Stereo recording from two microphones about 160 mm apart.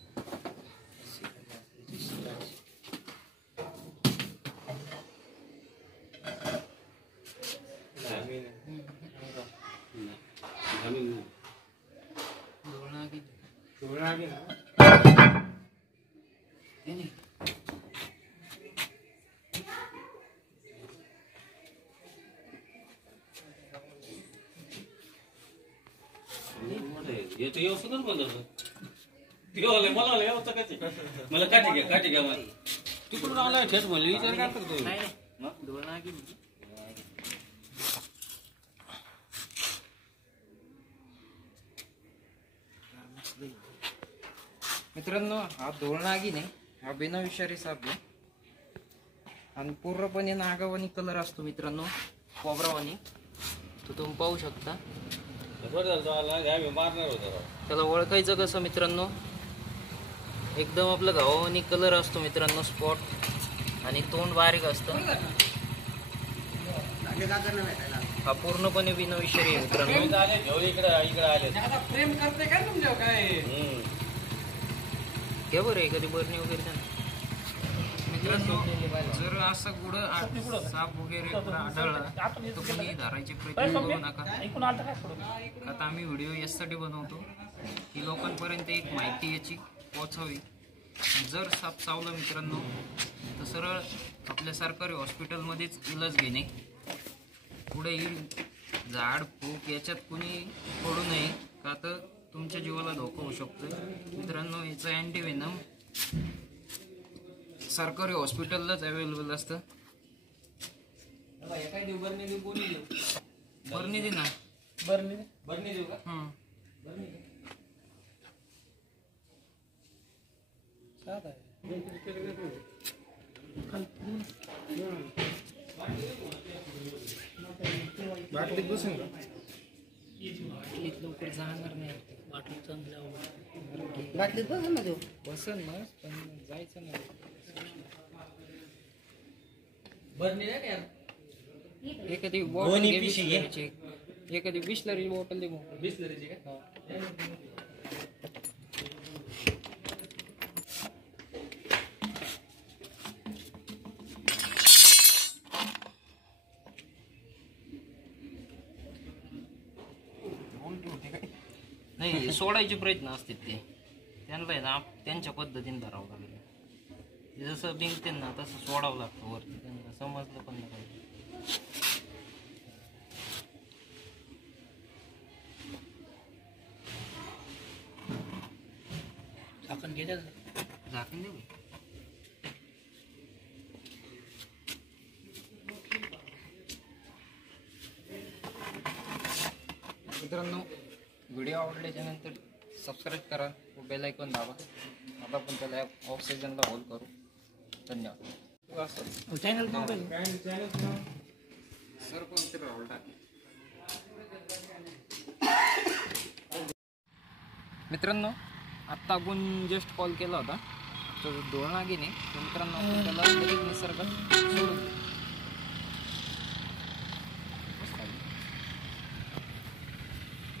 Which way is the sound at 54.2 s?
25° left (ahead or behind).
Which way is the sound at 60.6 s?
20° left (ahead or behind).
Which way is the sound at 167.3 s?
10° left (ahead or behind).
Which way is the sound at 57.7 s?
20° left (ahead or behind).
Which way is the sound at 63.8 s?
15° left (ahead or behind).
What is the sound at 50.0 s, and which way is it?
Speech, 35° left (ahead or behind).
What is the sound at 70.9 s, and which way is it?
Speech, 50° right (ahead or behind).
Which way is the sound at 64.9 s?
65° left (ahead or behind).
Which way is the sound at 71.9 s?
70° left (ahead or behind).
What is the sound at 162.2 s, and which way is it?
A man's voice, 10° left (ahead or behind).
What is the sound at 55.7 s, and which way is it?
Speech, 45° right (ahead or behind).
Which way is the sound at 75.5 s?
15° left (ahead or behind).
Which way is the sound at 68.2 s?
10° left (ahead or behind).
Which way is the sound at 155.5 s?
Centre (ahead or behind).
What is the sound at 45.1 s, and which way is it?
Speech, 10° left (ahead or behind).